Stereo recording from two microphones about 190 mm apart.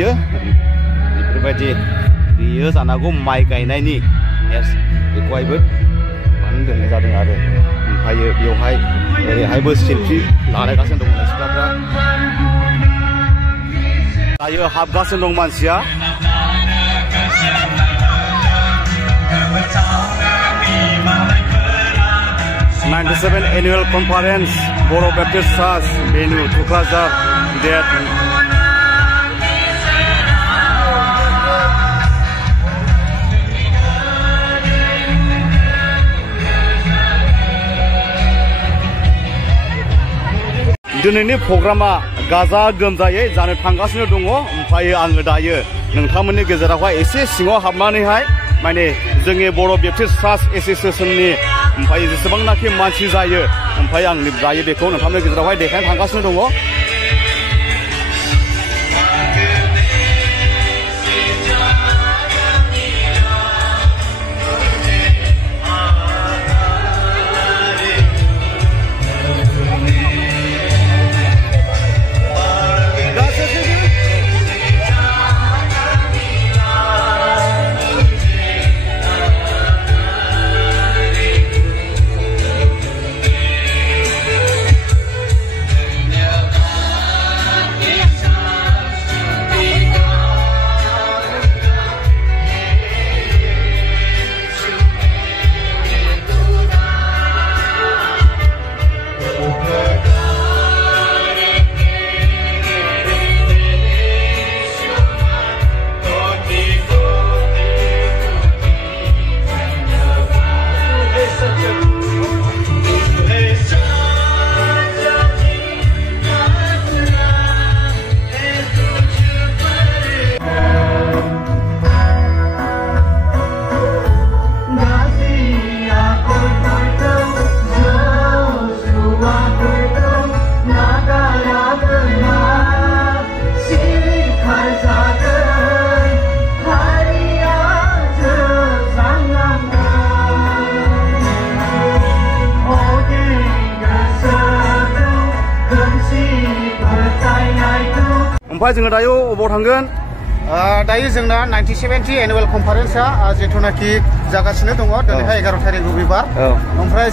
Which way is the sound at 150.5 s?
Centre (ahead or behind).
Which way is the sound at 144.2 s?
Centre (ahead or behind).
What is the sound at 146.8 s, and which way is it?
Music, centre (ahead or behind).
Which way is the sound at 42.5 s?
10° left (ahead or behind).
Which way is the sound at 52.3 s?
5° left (ahead or behind).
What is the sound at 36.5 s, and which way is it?
Music, 60° right (ahead or behind).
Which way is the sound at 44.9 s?
Centre (ahead or behind).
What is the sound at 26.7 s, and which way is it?
Speech, 10° right (ahead or behind).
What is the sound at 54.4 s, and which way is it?
Speech, 20° right (ahead or behind).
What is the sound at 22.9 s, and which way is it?
A man's voice, centre (ahead or behind).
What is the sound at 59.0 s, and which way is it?
Music, 50° right (ahead or behind).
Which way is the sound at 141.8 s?
Centre (ahead or behind).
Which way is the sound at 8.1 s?
10° left (ahead or behind).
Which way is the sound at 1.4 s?
Centre (ahead or behind).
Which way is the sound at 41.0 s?
5° left (ahead or behind).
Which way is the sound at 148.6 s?
15° left (ahead or behind).